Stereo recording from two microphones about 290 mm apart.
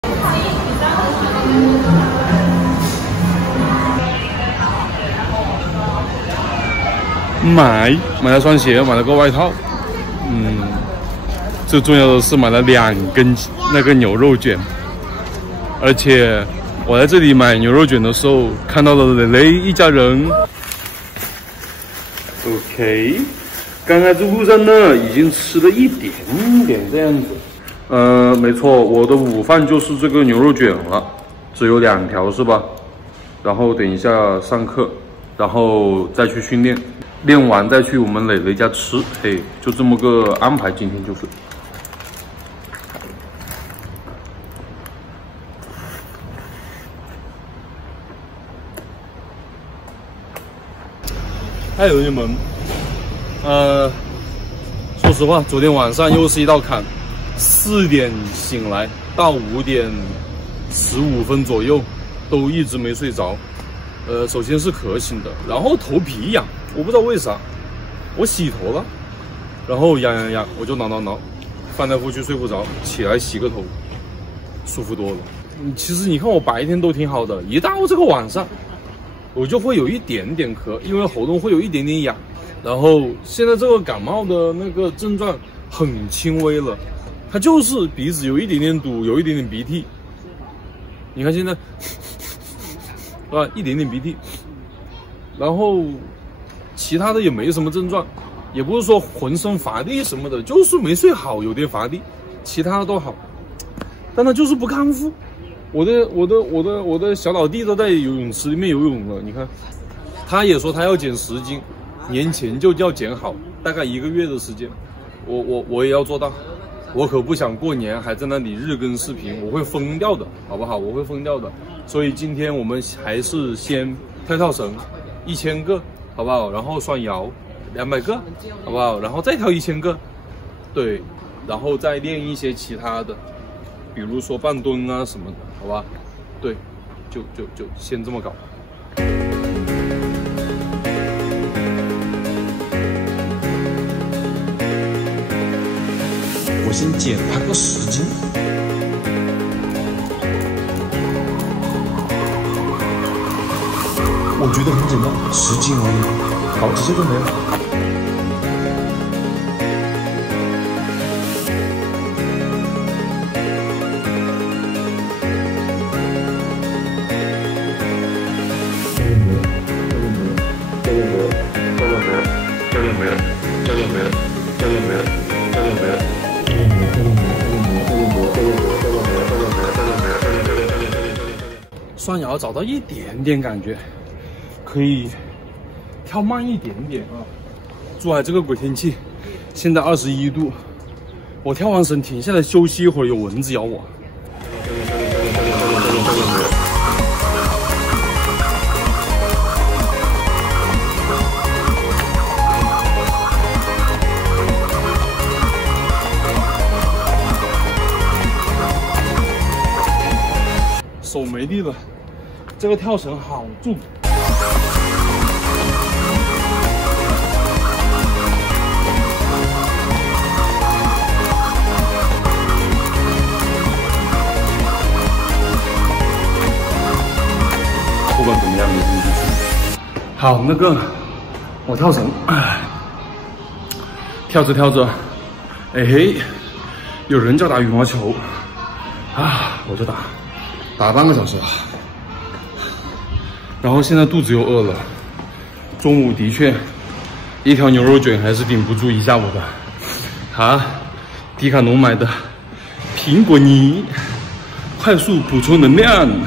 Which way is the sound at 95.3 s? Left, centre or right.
Centre.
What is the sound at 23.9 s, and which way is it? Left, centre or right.
A man's voice, centre.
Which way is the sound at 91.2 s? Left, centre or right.
Centre.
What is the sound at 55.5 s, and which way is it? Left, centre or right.
Speech, centre.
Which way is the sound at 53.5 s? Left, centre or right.
Centre.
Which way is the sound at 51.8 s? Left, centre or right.
Centre.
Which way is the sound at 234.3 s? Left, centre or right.
Centre.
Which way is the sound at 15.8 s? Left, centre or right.
Centre.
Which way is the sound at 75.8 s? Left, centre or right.
Centre.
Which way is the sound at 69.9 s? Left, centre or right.
Centre.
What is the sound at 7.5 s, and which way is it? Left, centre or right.
Speech, centre.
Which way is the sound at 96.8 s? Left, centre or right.
Centre.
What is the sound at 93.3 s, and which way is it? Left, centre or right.
Speech, centre.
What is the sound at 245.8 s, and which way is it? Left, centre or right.
Speech, centre.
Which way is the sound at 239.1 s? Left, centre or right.
Centre.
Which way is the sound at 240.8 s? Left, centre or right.
Centre.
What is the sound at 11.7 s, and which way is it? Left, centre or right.
Speech, centre.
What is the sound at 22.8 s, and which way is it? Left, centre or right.
Speech, centre.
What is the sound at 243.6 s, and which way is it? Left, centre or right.
Speech, centre.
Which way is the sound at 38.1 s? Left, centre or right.
Centre.